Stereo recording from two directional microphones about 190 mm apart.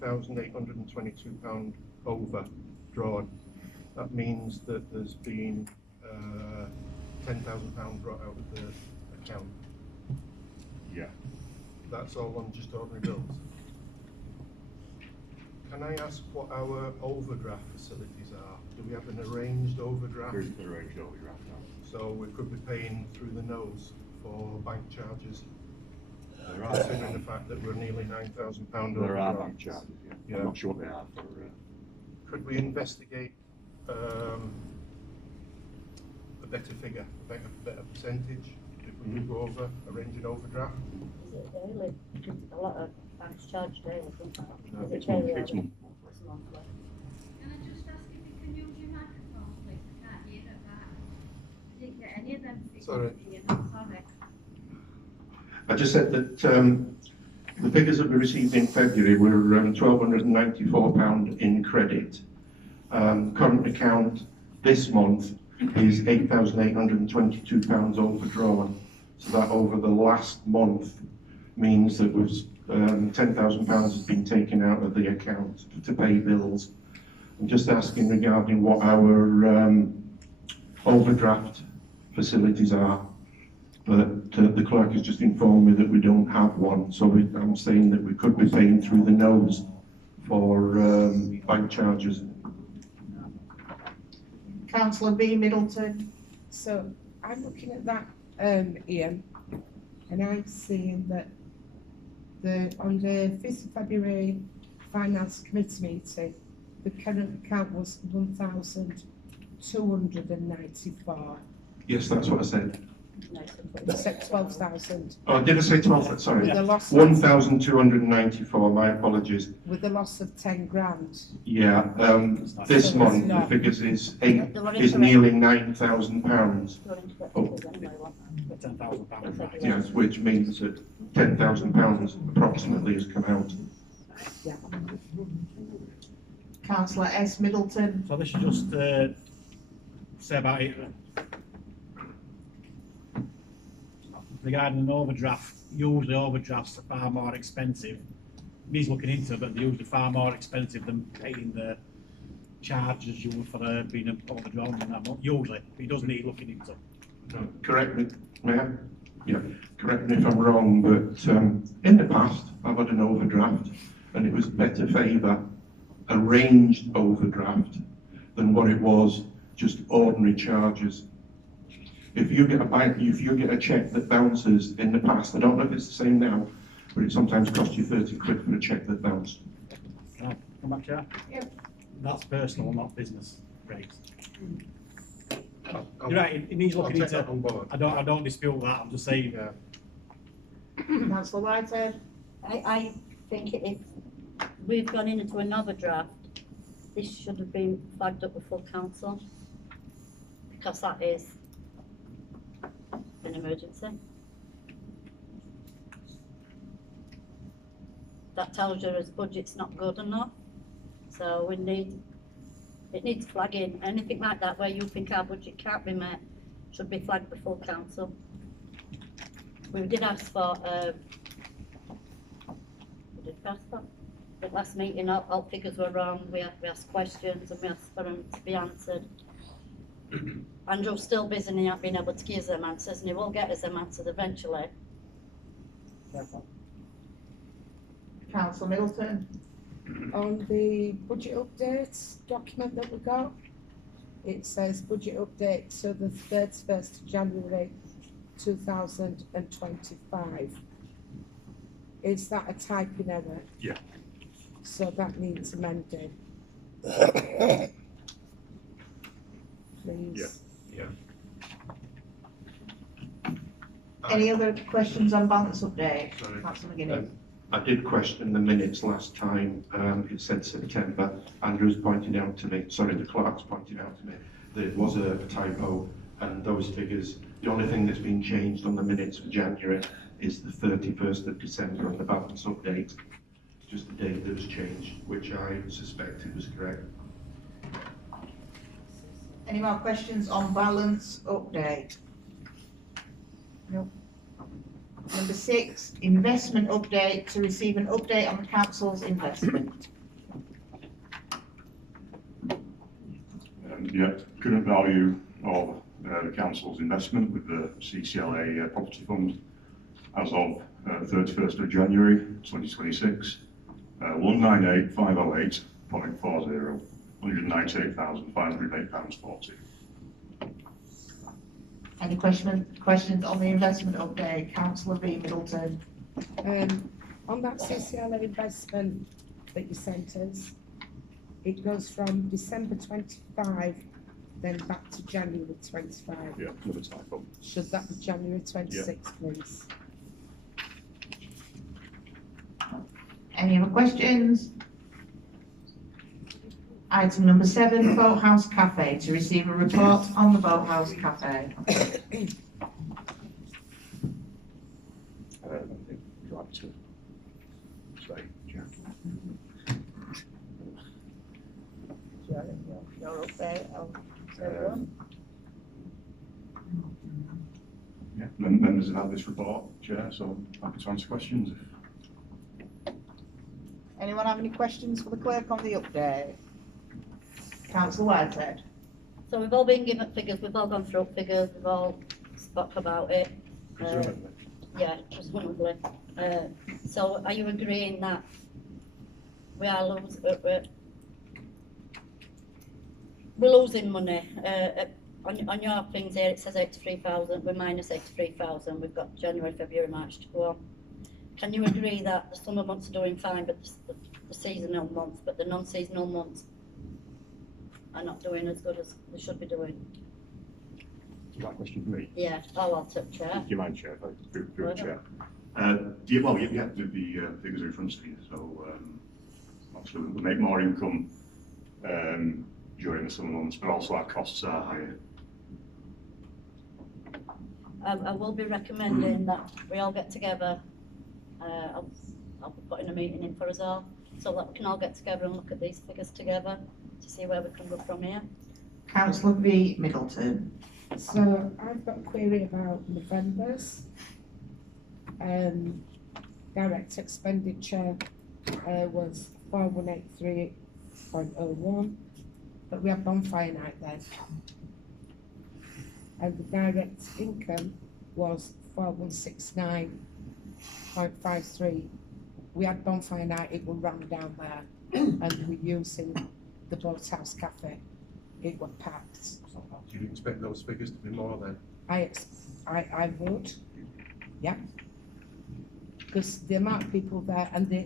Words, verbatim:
thousand eight hundred and twenty-two pounds overdrawn. That means that there's been uh, ten thousand pounds brought out of the account. Yeah. That's all on just ordinary bills. Can I ask what our overdraft facilities are? Do we have an arranged overdraft? There is an arranged overdraft now. So we could be paying through the nose for bank charges? There are. Considering the fact that we're nearly nine thousand pounds over. There are bank charges, yeah. yeah. I'm not sure what they are for. Uh... Could we investigate um, a better figure, a better, better percentage if we do go over, arrange an overdraft? Is it daily? Because a lot of banks charge daily sometimes. No, it's monthly. It's monthly. Can I just ask if you can use your microphone, please? I can't hear it back. I didn't get any of them. Sorry. Sorry. I just said that um, the figures that we received in February were um, one thousand two hundred and ninety-four pounds in credit. Um, current account this month is eight thousand eight hundred and twenty-two pounds overdrawn. So that over the last month means that we've, um, ten thousand pounds has been taken out of the account to pay bills. I'm just asking regarding what our um, overdraft facilities are. But uh, the clerk has just informed me that we don't have one, so we, I'm saying that we could be paying through the nose for um, bank charges. Councillor B. Middleton. So I'm looking at that, um, Ian, and I'm seeing that the on the fifth of February Finance Committee meeting, the current account was one thousand two hundred and ninety-four. Yes, that's what I said. You said twelve thousand. Oh, did I say twelve? Sorry. one thousand two hundred and ninety-four, my apologies. With a loss of ten grand. Yeah, um, this so month the figures is eight, is nearly nine thousand pounds. Oh. ten thousand pounds. Yes, which means that ten thousand pounds approximately has come out. Yeah. Councillor S. Middleton. So this should just uh, say about it. Regarding an overdraft, usually overdrafts are far more expensive. He's looking into it, but they're usually far more expensive than paying the charges you would for uh, being overdrawn in that month. Usually, he doesn't need looking into. No, correct me, Mayor. Yeah, correct me if I'm wrong, but um, in the past I've had an overdraft, and it was better favour arranged overdraft than what it was just ordinary charges. If you get a bank, if you get a cheque that bounces in the past, I don't know if it's the same now, but it sometimes costs you thirty quid for a cheque that bounced. Can I come back to that? Yeah. That's personal, not business rates. I'll, You're right. It needs looking into. On board. I don't. I don't dispute that. I'm just saying. Yeah. Councillor Whitehead. I, I think if we've gone into another draft, this should have been flagged up before council, because that is an emergency. That tells you his budget's not good enough. So we need, it needs flagging. Anything like that where you think our budget can't be met should be flagged before council. We did ask for, uh, we did ask for, the last meeting all, all figures were wrong. We, we asked questions and we asked for them to be answered. Andrew's still busy and he hasn't been able to give us them answers, and he will get us them answered eventually. Councillor Middleton. On the budget updates document that we got, it says budget update to the thirty-first of January two thousand twenty-five. Is that a typing error? Yeah. So that needs amending. Please. Yeah. Yeah. Any other questions on balance update? Sorry. Um, I did question the minutes last time. Um, it said September. Andrew's pointed out to me, sorry, the clerk's pointed out to me, that it was a typo, and those figures, the only thing that's been changed on the minutes for January is the thirty-first of December on the balance update. Just the date that was changed, which I suspected was correct. Any more questions on balance update? Nope. Number six, investment update, to receive an update on the council's investment. Um, yeah, current value of uh, the council's investment with the C C L A uh, property fund as of uh, thirty-first of January twenty twenty-six, uh, one nine eight five oh eight point four zero, one hundred ninety-eight thousand five hundred eight pounds forty. Any question, questions on the investment update? Councillor V. Middleton. Um, on that C C L A investment that you sent us, it goes from December twenty-five, then back to January twenty-five. Yeah, another typo. Should that be January twenty-six, yeah, please? Any other questions? Item number seven, Boathouse Cafe, to receive a report on the Boathouse Cafe. Uh, would you like to say, Jack? You're up there. I'll say one. Yeah, members have had this report, Chair, so happy to answer questions. Anyone have any questions for the clerk on the update? Councillor Whitehead. So we've all been given figures, we've all gone through figures, we've all spoke about it. Uh, yeah, presumably. Uh, so are you agreeing that we are losing, we're, we're losing money? Uh, on, on your things here it says eighty-three thousand, we're minus eighty-three thousand, we've got January, February, March to go on. Can you agree that the summer months are doing fine, but the, the seasonal months, but the non-seasonal months are not doing as good as they should be doing? You got a question for me? Yeah, oh, I'll take Chair. Do you mind, Chair? Through, through well, Chair. Uh, yeah, well, yeah, the, the uh, figures are in front of you, so um, obviously we'll make more income um, during the summer months, but also our costs are higher. Um, I will be recommending that we all get together. Uh, I'll, I'll be putting a meeting in for us all, so that we can all get together and look at these figures together to see where we can go from here. Councillor V. Middleton. So I've got a query about November's um, direct expenditure uh, was four one eight three point oh one, but we have bonfire night then, and the direct income was four one six nine point five three. We had bonfire night, it will run down there, and we're using the Boathouse Cafe. It was packed. So do you expect those figures to be more then? I ex I, I would, yeah. Because the amount of people there, and the,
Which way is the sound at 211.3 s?
30° left (ahead or behind).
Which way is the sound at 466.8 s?
45° left (ahead or behind).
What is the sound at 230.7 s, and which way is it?
A woman's voice, 30° left (ahead or behind).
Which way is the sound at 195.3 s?
30° left (ahead or behind).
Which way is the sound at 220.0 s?
25° left (ahead or behind).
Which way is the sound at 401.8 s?
25° left (ahead or behind).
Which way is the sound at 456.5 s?
45° left (ahead or behind).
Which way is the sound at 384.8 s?
25° left (ahead or behind).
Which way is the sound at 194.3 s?
20° left (ahead or behind).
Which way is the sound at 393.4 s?
25° left (ahead or behind).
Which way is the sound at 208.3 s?
30° left (ahead or behind).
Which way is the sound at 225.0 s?
30° left (ahead or behind).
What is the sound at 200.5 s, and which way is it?
A woman's voice, 25° left (ahead or behind).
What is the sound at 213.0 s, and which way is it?
A woman's voice, 25° left (ahead or behind).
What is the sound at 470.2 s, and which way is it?
Speech, 20° left (ahead or behind).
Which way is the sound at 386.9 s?
30° left (ahead or behind).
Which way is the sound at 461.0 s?
45° left (ahead or behind).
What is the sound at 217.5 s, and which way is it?
A woman's voice, 15° left (ahead or behind).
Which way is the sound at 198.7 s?
25° left (ahead or behind).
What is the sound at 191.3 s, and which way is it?
Speech, 20° right (ahead or behind).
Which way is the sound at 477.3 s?
45° left (ahead or behind).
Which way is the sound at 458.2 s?
45° left (ahead or behind).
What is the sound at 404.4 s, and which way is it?
A woman's voice, 25° left (ahead or behind).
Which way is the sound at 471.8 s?
45° left (ahead or behind).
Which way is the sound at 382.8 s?
25° left (ahead or behind).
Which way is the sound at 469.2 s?
45° left (ahead or behind).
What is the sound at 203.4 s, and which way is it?
A woman's voice, 30° left (ahead or behind).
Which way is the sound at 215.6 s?
25° left (ahead or behind).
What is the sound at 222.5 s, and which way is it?
Vehicle, 30° left (ahead or behind).